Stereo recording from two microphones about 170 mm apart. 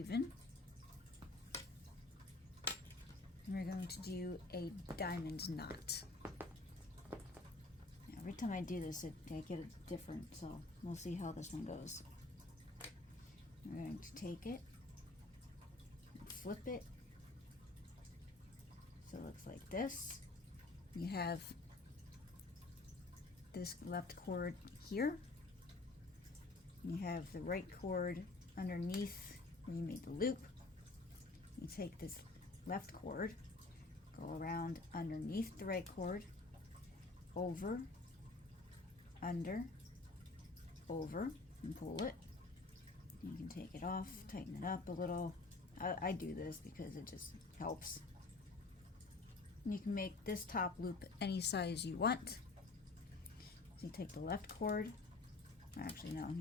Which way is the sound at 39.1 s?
55° left (ahead or behind).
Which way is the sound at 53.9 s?
65° left (ahead or behind).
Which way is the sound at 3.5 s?
70° left (ahead or behind).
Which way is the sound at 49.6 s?
55° left (ahead or behind).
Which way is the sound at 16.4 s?
50° left (ahead or behind).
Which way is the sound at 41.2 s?
50° left (ahead or behind).